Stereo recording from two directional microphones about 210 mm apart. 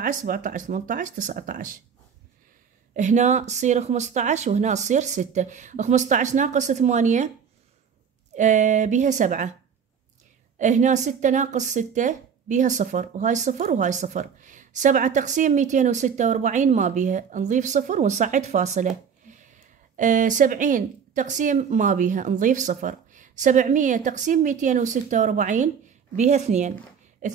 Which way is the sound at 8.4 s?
35° right (ahead or behind).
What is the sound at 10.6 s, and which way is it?
Speech, 35° right (ahead or behind).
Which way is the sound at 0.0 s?
40° right (ahead or behind).